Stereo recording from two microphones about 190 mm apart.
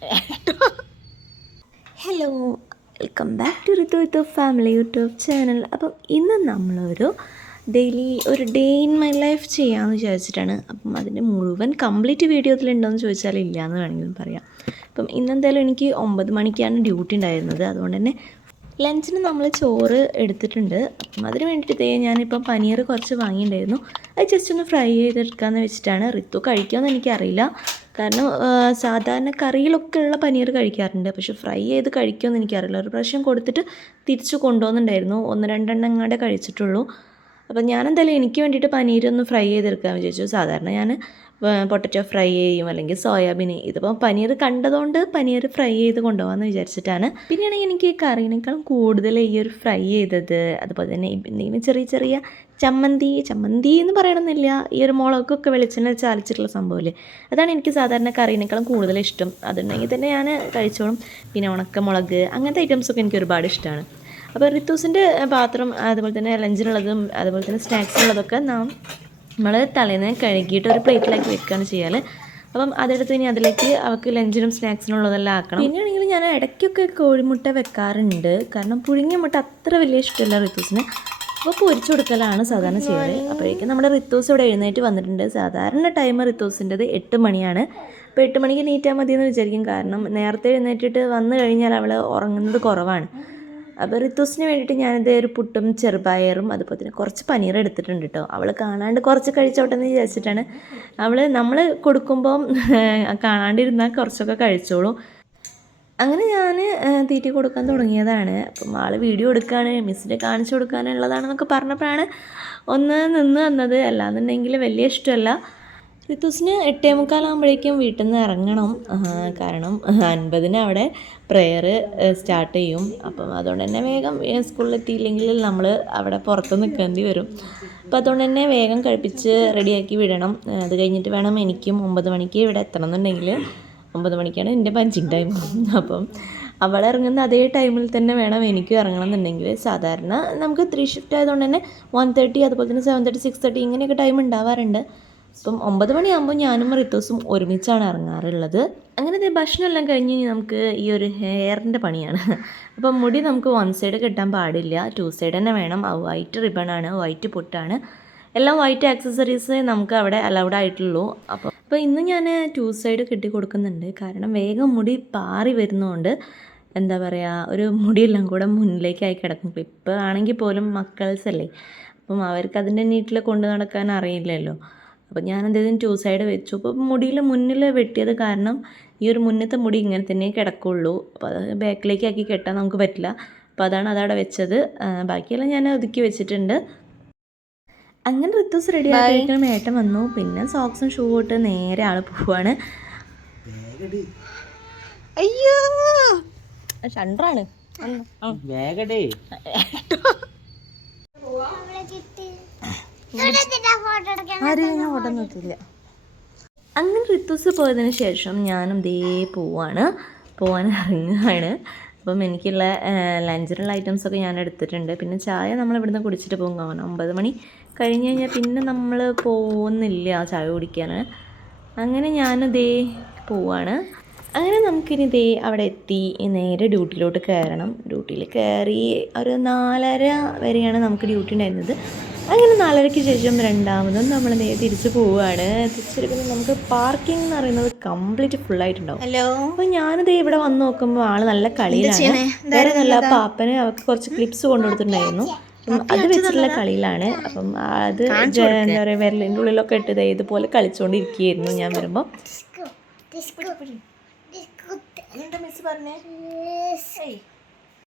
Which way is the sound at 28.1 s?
Centre (ahead or behind).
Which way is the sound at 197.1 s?
35° left (ahead or behind).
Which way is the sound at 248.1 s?
20° left (ahead or behind).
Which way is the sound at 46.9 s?
5° right (ahead or behind).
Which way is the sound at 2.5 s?
35° right (ahead or behind).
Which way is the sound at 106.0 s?
15° right (ahead or behind).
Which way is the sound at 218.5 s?
Centre (ahead or behind).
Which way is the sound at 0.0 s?
10° left (ahead or behind).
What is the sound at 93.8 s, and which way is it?
A woman's voice, 15° right (ahead or behind).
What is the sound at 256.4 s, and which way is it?
Speech, 10° left (ahead or behind).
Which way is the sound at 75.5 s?
25° right (ahead or behind).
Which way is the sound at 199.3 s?
10° left (ahead or behind).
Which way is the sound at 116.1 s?
30° right (ahead or behind).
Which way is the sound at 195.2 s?
5° left (ahead or behind).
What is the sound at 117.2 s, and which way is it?
A woman's voice, 30° right (ahead or behind).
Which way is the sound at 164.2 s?
Centre (ahead or behind).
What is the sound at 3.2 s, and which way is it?
Speech, 20° right (ahead or behind).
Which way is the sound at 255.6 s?
15° right (ahead or behind).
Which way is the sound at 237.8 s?
5° left (ahead or behind).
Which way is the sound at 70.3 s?
10° right (ahead or behind).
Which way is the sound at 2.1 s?
35° right (ahead or behind).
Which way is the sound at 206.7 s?
10° right (ahead or behind).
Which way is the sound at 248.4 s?
Centre (ahead or behind).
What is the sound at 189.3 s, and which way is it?
Speech, 15° right (ahead or behind).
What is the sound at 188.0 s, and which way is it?
Speech, 15° right (ahead or behind).